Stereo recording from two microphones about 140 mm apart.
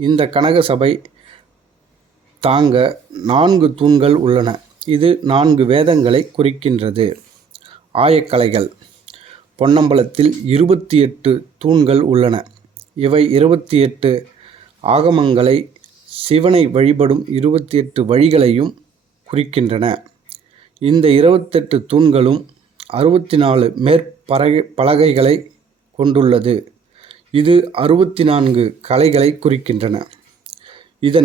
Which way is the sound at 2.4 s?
35° right (ahead or behind).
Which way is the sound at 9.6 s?
35° right (ahead or behind).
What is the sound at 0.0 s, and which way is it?
Speech, 35° right (ahead or behind).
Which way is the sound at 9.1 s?
45° right (ahead or behind).